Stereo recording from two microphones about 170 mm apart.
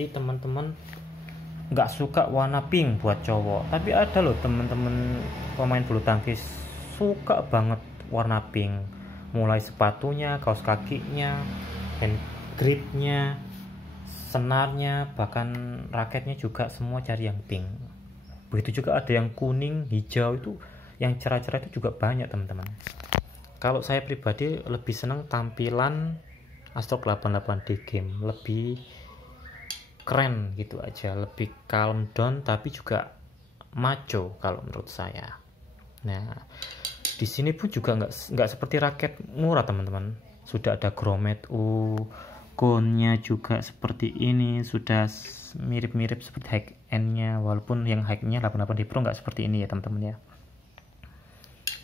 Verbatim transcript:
Teman-teman nggak suka warna pink buat cowok, tapi ada loh teman-teman pemain bulu tangkis suka banget warna pink, mulai sepatunya, kaos kakinya, dan gripnya, senarnya, bahkan raketnya juga semua cari yang pink. Begitu juga ada yang kuning, hijau, itu yang cerah-cerah itu juga banyak teman-teman. Kalau saya pribadi lebih senang tampilan Astrok delapan puluh delapan D game, lebih keren gitu aja, lebih calm down tapi juga maco kalau menurut saya. Nah, di sini pun juga nggak nggak seperti raket murah teman-teman. Sudah ada grommet U, cone-nya juga seperti ini, sudah mirip-mirip seperti high end-nya, walaupun yang high-nya delapan puluh delapan D Pro nggak seperti ini ya teman-teman ya.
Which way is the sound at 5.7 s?
15° left (ahead or behind).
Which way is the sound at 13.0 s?
10° left (ahead or behind).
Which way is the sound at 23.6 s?
15° left (ahead or behind).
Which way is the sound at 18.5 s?
10° left (ahead or behind).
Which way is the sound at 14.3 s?
15° left (ahead or behind).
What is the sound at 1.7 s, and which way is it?
Speech, 15° left (ahead or behind).